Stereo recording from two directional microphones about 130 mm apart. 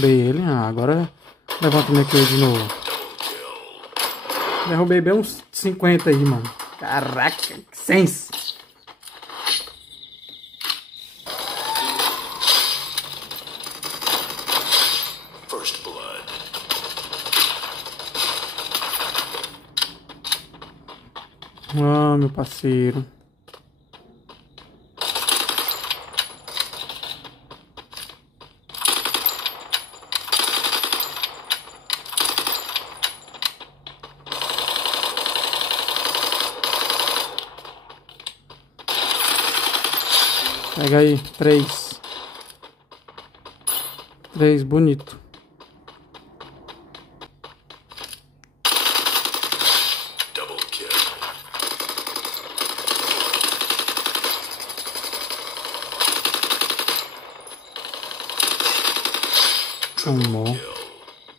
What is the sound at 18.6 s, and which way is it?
Engine, 5° right (ahead or behind).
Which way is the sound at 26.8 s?
35° left (ahead or behind).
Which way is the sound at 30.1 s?
30° left (ahead or behind).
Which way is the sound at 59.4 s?
25° left (ahead or behind).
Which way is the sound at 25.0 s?
30° left (ahead or behind).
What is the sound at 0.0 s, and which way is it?
Speech, 30° left (ahead or behind).